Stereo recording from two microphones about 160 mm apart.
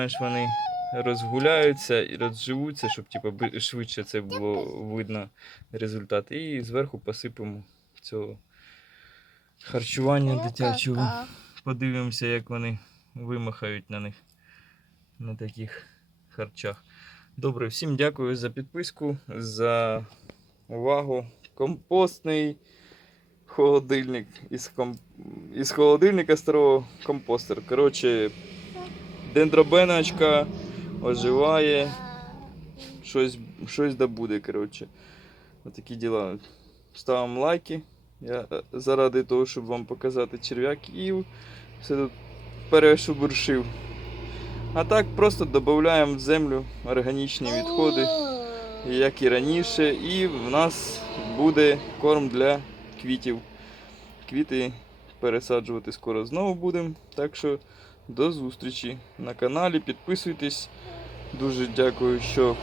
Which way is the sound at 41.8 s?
5° left (ahead or behind).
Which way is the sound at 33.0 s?
5° left (ahead or behind).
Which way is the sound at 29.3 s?
Centre (ahead or behind).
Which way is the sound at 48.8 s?
5° left (ahead or behind).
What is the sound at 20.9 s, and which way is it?
Speech, 5° left (ahead or behind).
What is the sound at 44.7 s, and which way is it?
A man's voice, centre (ahead or behind).